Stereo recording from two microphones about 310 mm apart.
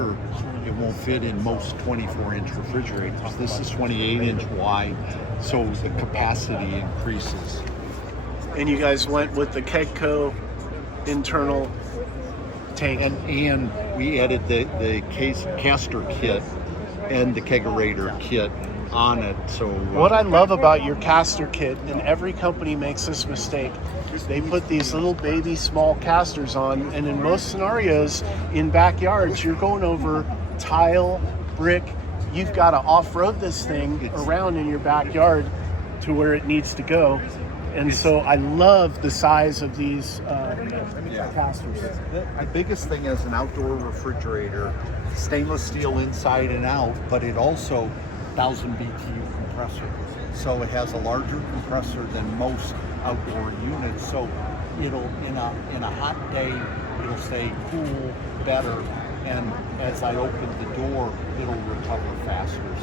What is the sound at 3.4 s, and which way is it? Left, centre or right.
Speech, left.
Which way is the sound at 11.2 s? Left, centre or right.
Centre.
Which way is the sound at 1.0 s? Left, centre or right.
Left.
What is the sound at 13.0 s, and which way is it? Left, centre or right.
Speech, left.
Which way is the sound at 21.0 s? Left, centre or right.
Centre.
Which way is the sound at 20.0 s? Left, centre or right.
Centre.